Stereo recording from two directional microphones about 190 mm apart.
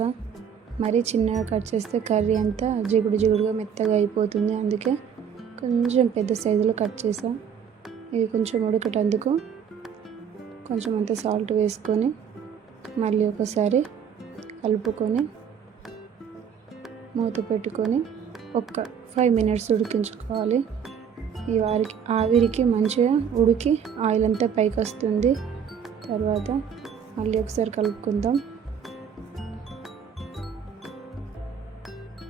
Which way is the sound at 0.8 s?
35° right (ahead or behind).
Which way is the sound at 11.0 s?
35° right (ahead or behind).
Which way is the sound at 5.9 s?
35° right (ahead or behind).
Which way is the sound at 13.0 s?
35° right (ahead or behind).